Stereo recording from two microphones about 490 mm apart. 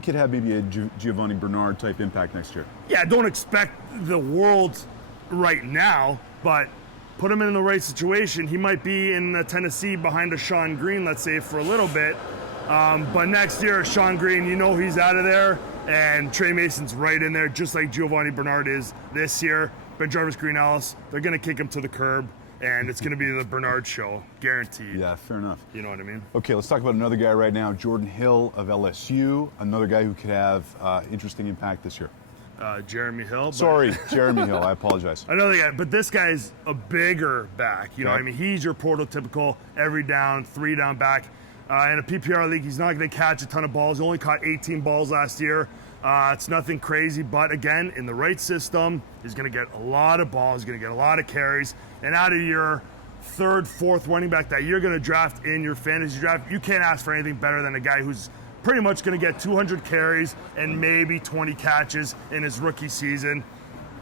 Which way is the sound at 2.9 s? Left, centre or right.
Right.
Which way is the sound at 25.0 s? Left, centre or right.
Left.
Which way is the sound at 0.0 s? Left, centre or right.
Left.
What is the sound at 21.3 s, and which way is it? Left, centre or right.
A man's voice, right.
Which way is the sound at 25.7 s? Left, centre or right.
Centre.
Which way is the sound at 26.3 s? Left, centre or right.
Left.